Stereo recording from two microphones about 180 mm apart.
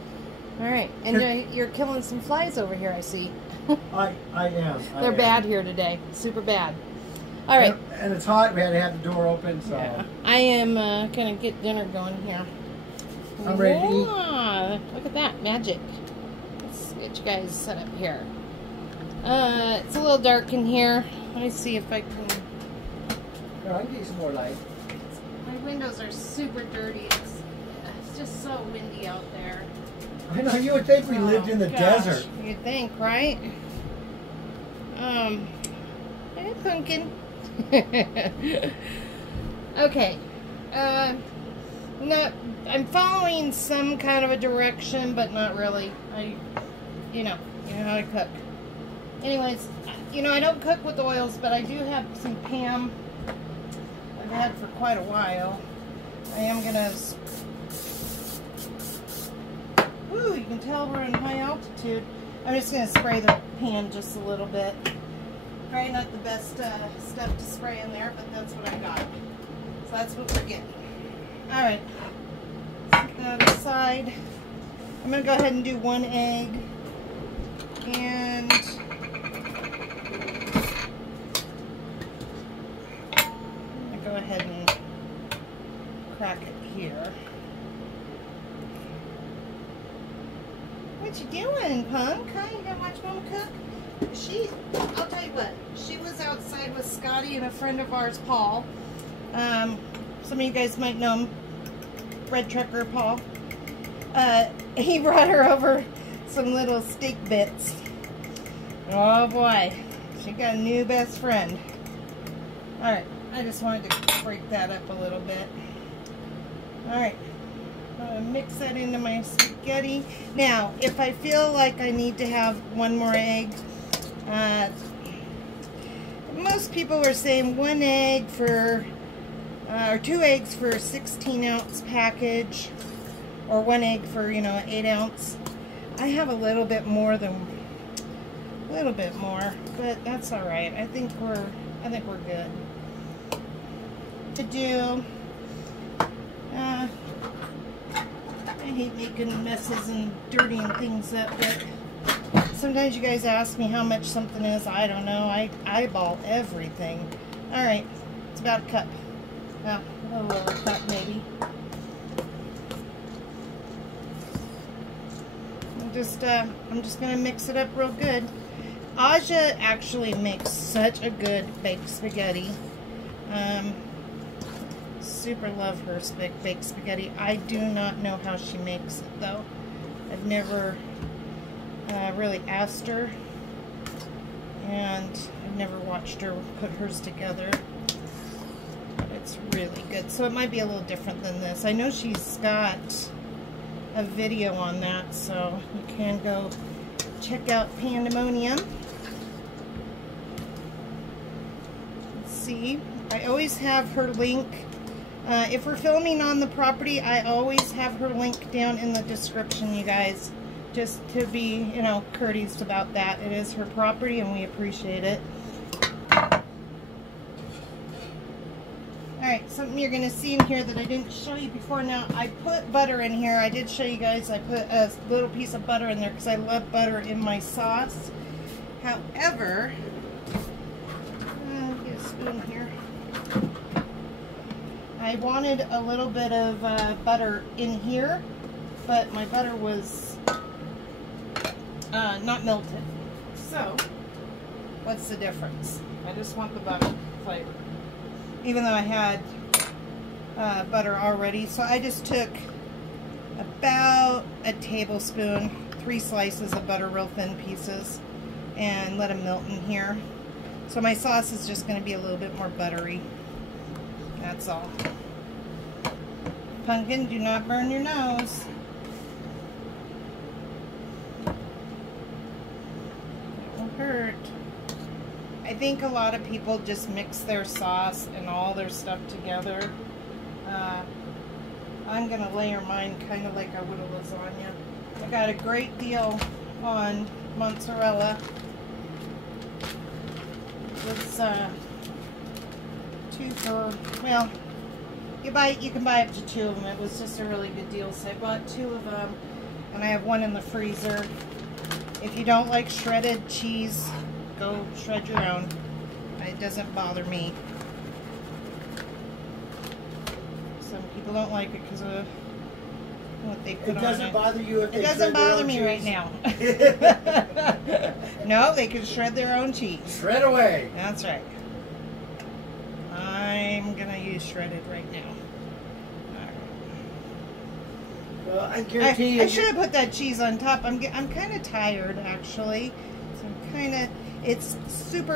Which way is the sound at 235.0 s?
45° left (ahead or behind).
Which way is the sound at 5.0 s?
20° right (ahead or behind).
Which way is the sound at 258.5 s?
40° left (ahead or behind).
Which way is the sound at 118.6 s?
45° left (ahead or behind).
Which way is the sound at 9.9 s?
35° right (ahead or behind).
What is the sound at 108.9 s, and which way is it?
A woman's voice, 45° left (ahead or behind).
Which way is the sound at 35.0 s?
45° left (ahead or behind).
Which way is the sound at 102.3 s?
40° left (ahead or behind).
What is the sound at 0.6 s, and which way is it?
A woman's voice, 20° right (ahead or behind).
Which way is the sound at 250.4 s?
45° left (ahead or behind).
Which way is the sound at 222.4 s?
40° left (ahead or behind).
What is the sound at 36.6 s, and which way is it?
A woman's voice, 50° left (ahead or behind).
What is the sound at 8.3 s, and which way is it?
Speech, 10° right (ahead or behind).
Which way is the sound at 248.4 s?
40° left (ahead or behind).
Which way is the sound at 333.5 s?
45° left (ahead or behind).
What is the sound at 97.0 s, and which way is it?
A woman's voice, 50° left (ahead or behind).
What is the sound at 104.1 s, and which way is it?
A woman's voice, 45° left (ahead or behind).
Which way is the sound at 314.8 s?
40° left (ahead or behind).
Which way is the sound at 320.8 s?
40° left (ahead or behind).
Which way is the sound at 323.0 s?
40° left (ahead or behind).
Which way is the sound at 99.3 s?
50° left (ahead or behind).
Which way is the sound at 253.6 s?
45° left (ahead or behind).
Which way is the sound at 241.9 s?
35° left (ahead or behind).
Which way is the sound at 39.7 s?
60° left (ahead or behind).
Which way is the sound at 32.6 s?
40° left (ahead or behind).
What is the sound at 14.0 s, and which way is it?
Speech, 30° left (ahead or behind).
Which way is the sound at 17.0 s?
25° left (ahead or behind).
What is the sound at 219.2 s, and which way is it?
Speech, 40° left (ahead or behind).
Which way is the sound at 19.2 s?
35° left (ahead or behind).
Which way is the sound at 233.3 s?
15° left (ahead or behind).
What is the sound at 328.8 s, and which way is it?
A woman's voice, 40° left (ahead or behind).